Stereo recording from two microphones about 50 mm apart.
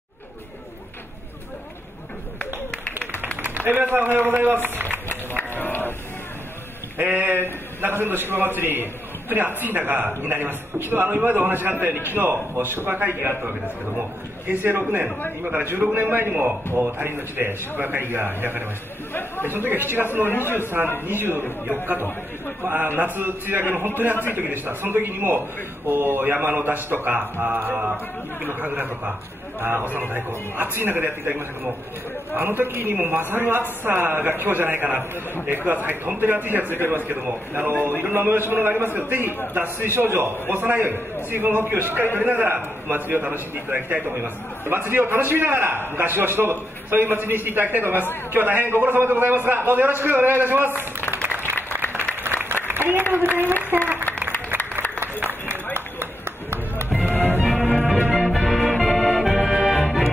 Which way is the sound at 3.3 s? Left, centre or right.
Right.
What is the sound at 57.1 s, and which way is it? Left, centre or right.
Music, left.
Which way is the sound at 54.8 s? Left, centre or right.
Right.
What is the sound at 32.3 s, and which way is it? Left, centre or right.
A woman's voice, right.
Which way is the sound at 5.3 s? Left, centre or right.
Left.